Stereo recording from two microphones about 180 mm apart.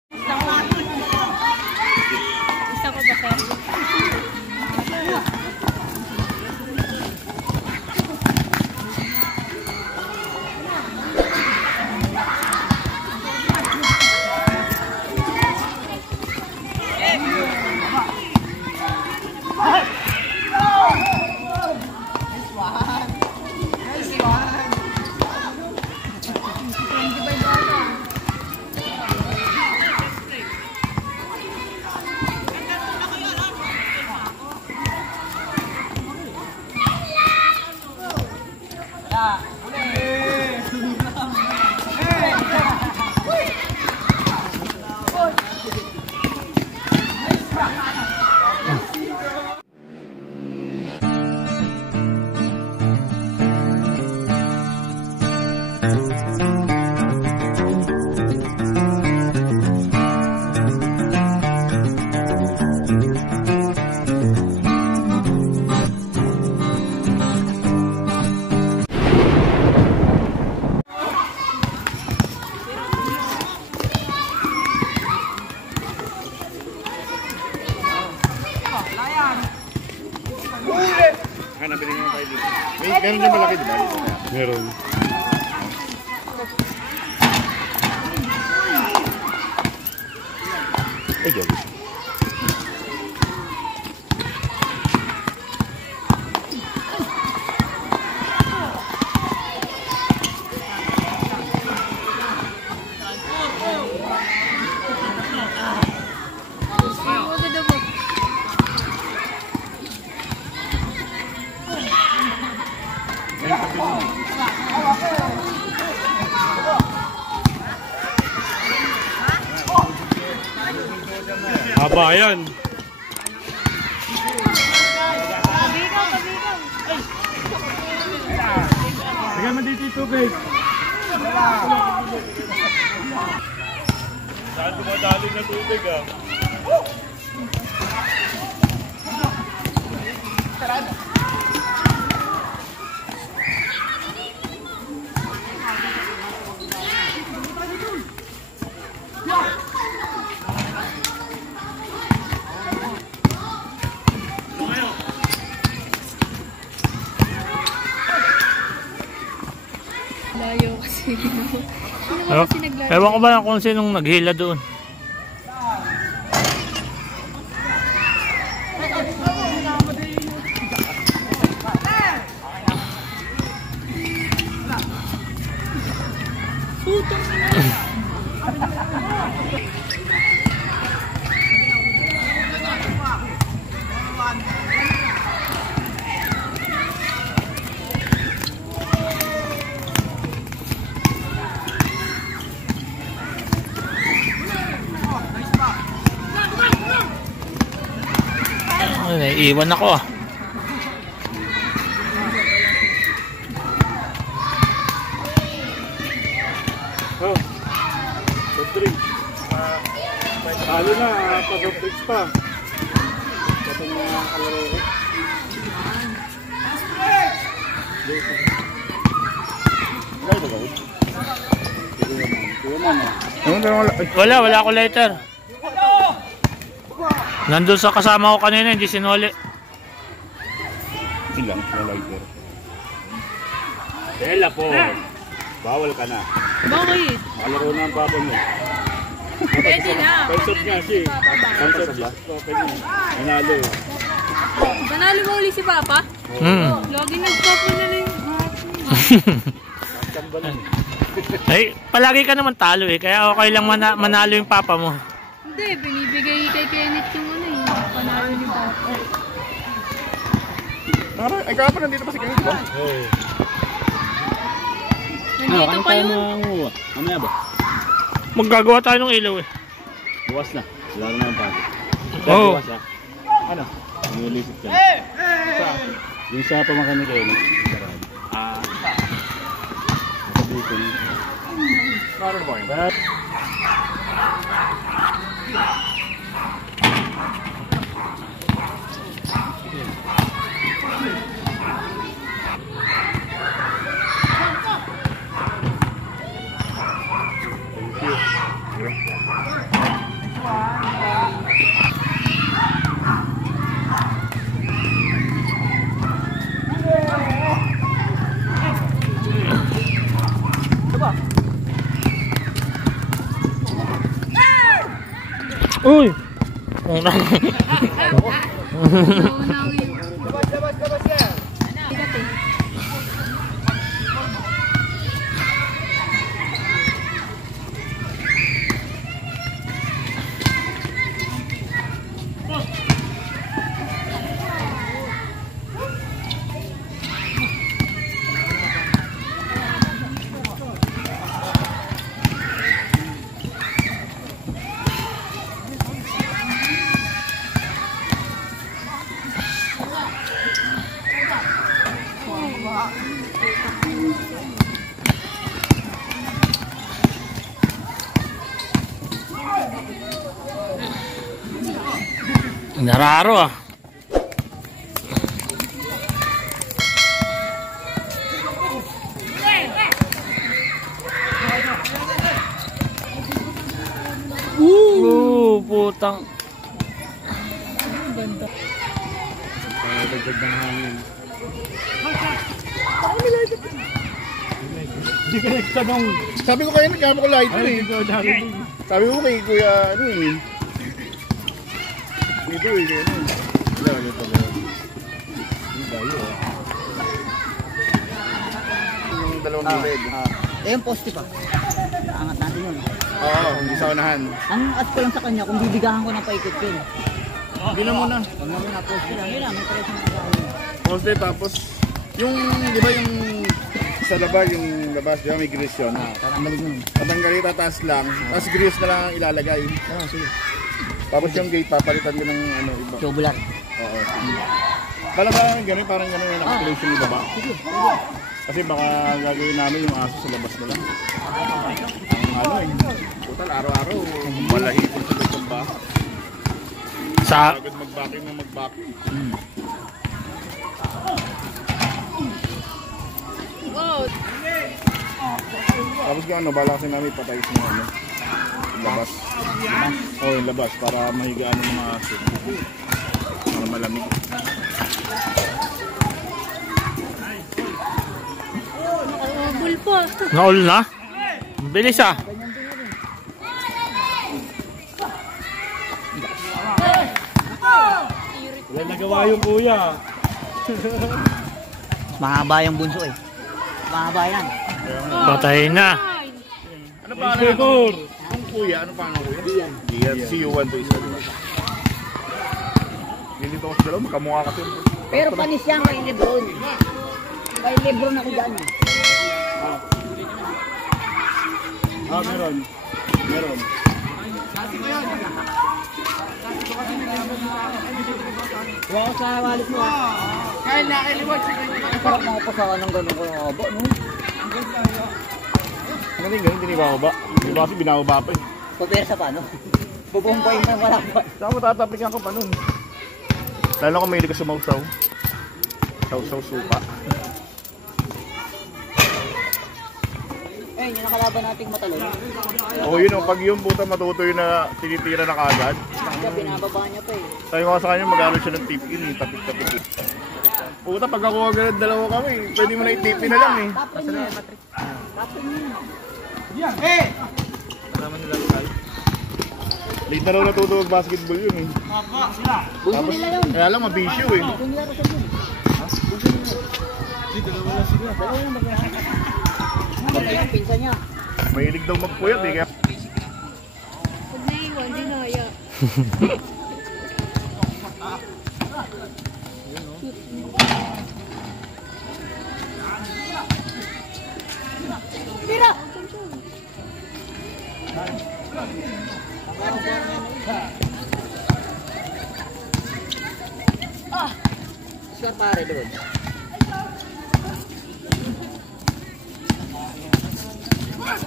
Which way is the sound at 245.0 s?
25° right (ahead or behind).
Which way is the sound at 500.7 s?
20° left (ahead or behind).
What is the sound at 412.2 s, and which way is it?
Speech, 25° left (ahead or behind).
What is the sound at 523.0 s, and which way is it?
Speech, 10° left (ahead or behind).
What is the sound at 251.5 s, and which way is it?
A man's voice, 10° left (ahead or behind).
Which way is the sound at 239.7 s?
25° right (ahead or behind).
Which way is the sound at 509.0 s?
45° left (ahead or behind).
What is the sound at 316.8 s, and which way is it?
Speech, 10° right (ahead or behind).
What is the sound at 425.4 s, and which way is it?
Speech, 40° left (ahead or behind).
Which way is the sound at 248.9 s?
5° left (ahead or behind).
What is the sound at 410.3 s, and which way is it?
Basketball bounce, 5° left (ahead or behind).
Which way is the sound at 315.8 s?
Centre (ahead or behind).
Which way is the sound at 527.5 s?
5° right (ahead or behind).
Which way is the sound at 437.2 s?
Centre (ahead or behind).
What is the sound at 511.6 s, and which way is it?
Speech, 5° left (ahead or behind).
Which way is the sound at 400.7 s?
25° right (ahead or behind).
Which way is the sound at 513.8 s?
Centre (ahead or behind).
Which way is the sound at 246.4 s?
5° right (ahead or behind).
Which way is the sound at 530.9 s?
30° right (ahead or behind).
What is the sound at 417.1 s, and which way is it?
Speech, 50° left (ahead or behind).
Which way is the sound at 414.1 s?
40° left (ahead or behind).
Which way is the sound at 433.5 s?
25° left (ahead or behind).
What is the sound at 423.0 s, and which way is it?
Speech, 30° left (ahead or behind).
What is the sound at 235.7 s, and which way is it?
Speech, 40° left (ahead or behind).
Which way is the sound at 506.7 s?
40° left (ahead or behind).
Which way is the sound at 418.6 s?
55° left (ahead or behind).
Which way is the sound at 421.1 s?
45° left (ahead or behind).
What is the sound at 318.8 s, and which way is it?
Speech, 15° right (ahead or behind).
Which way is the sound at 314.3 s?
60° right (ahead or behind).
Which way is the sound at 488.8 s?
Centre (ahead or behind).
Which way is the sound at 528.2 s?
25° right (ahead or behind).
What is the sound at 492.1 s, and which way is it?
Speech, 20° left (ahead or behind).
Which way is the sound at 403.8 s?
25° right (ahead or behind).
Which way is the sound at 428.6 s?
40° left (ahead or behind).